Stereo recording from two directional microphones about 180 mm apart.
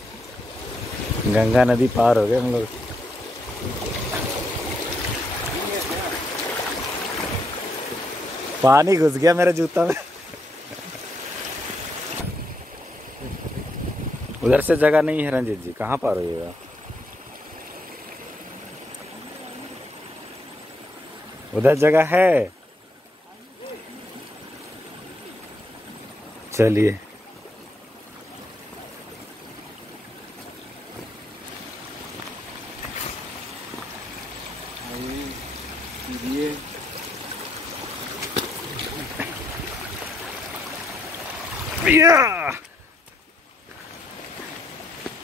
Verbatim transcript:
गंगा नदी पार हो गए हम लोग। पानी घुस गया मेरे जूता में। उधर से जगह नहीं है रंजीत जी, कहाँ पार होइएगा? उधर जगह है। चलिए या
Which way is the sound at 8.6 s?
15° right (ahead or behind).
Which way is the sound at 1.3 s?
5° right (ahead or behind).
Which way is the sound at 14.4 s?
10° right (ahead or behind).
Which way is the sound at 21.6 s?
10° right (ahead or behind).